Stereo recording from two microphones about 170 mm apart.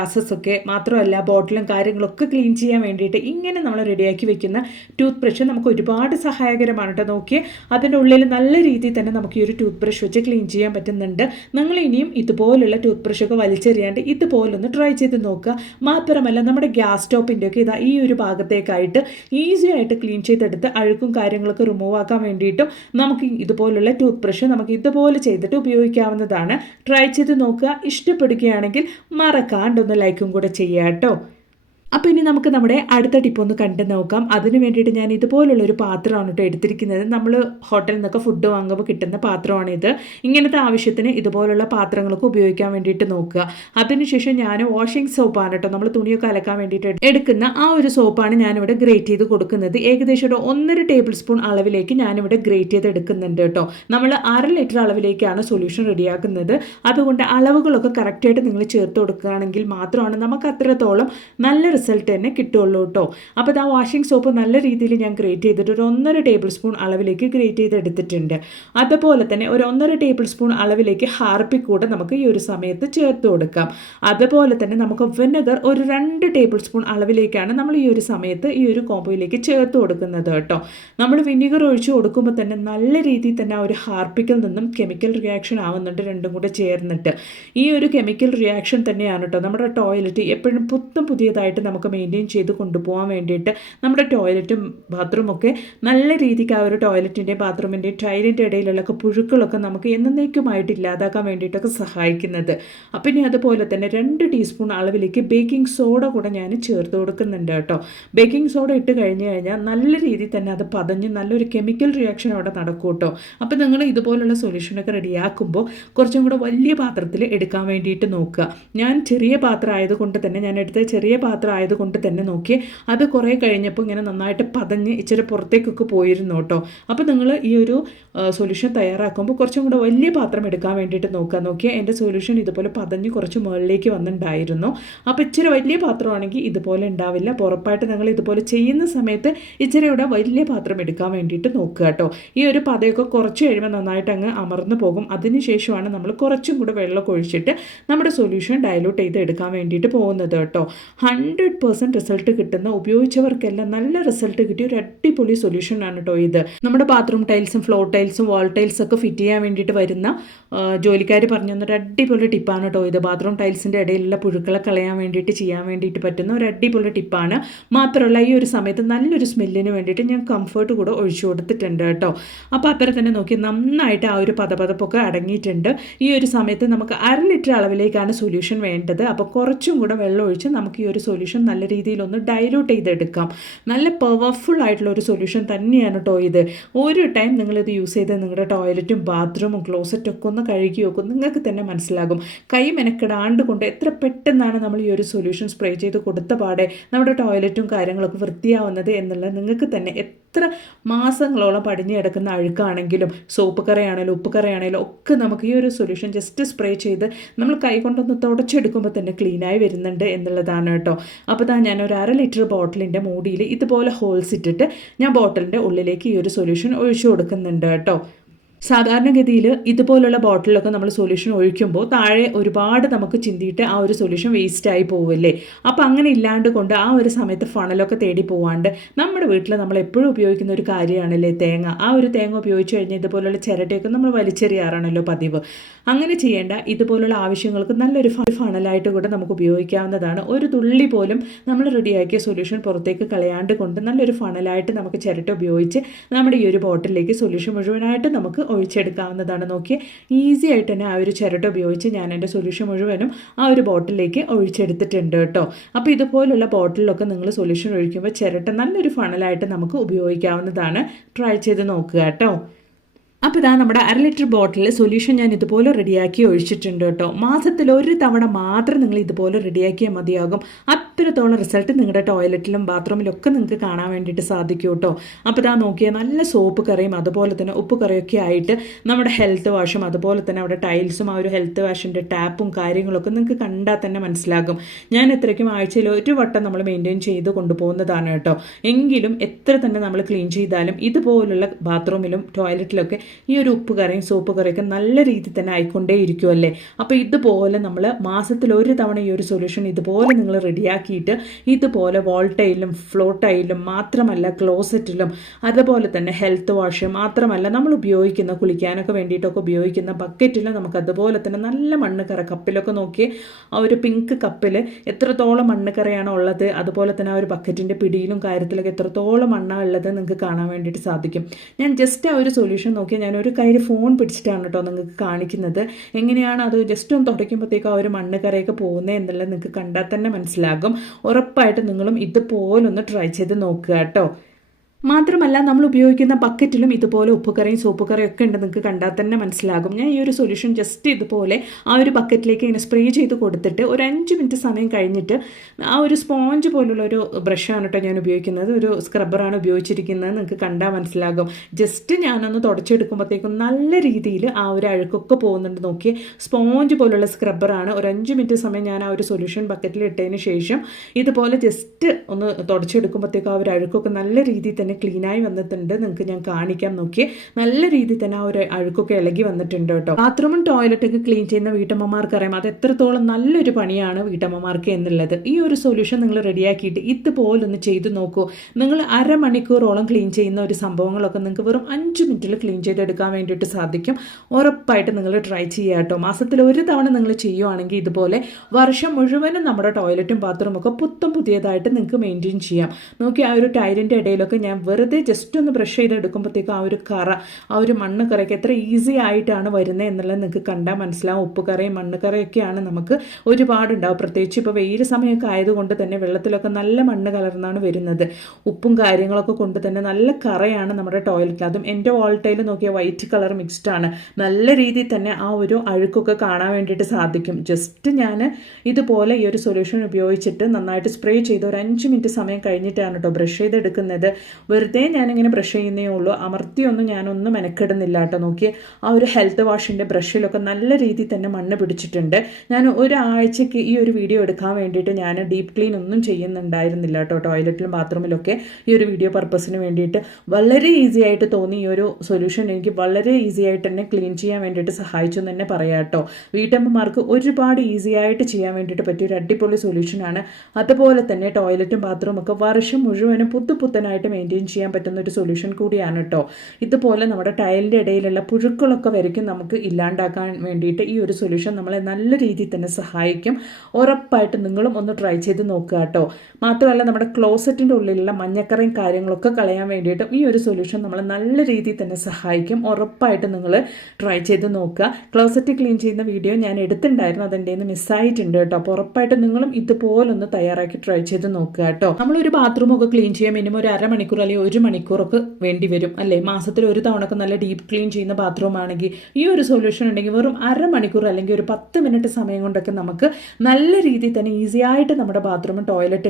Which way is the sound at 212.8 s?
55° right (ahead or behind).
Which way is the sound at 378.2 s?
50° right (ahead or behind).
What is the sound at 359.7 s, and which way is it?
Speech, 45° right (ahead or behind).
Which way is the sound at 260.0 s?
50° right (ahead or behind).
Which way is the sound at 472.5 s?
30° right (ahead or behind).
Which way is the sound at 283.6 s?
45° right (ahead or behind).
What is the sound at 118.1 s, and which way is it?
Speech, 50° right (ahead or behind).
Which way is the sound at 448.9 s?
35° right (ahead or behind).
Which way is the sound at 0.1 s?
50° right (ahead or behind).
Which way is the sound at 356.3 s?
40° right (ahead or behind).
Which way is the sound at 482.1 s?
50° right (ahead or behind).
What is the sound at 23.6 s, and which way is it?
A woman's voice, 45° right (ahead or behind).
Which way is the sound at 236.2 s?
55° right (ahead or behind).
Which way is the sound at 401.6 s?
40° right (ahead or behind).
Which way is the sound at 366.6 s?
45° right (ahead or behind).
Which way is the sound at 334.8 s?
50° right (ahead or behind).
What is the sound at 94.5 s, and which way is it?
Speech, 45° right (ahead or behind).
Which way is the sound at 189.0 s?
50° right (ahead or behind).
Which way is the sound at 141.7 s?
50° right (ahead or behind).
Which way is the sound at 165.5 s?
50° right (ahead or behind).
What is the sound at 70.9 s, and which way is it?
Speech, 45° right (ahead or behind).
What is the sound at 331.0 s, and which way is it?
Speech, 40° right (ahead or behind).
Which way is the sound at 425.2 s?
35° right (ahead or behind).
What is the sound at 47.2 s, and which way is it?
Speech, 55° right (ahead or behind).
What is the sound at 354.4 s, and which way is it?
Speech, 45° right (ahead or behind).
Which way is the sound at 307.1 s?
40° right (ahead or behind).